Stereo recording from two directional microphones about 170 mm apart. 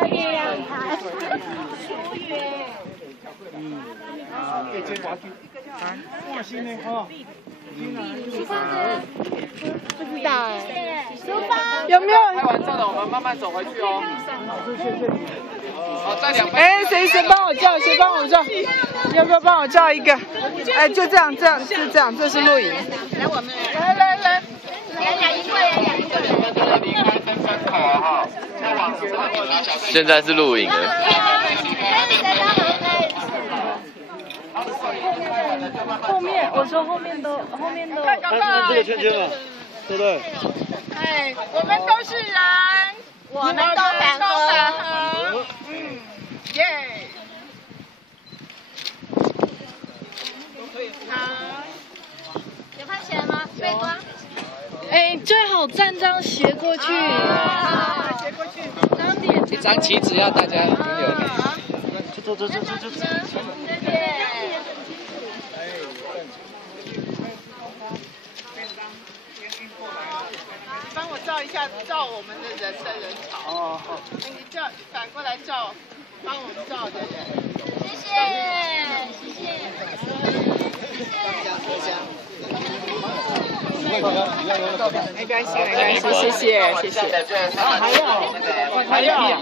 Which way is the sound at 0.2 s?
Centre (ahead or behind).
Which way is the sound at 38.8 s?
45° right (ahead or behind).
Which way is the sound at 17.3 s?
30° right (ahead or behind).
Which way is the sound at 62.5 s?
Centre (ahead or behind).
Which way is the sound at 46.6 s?
5° right (ahead or behind).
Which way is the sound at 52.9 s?
5° left (ahead or behind).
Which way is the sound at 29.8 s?
Centre (ahead or behind).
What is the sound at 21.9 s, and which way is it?
Speech, 30° left (ahead or behind).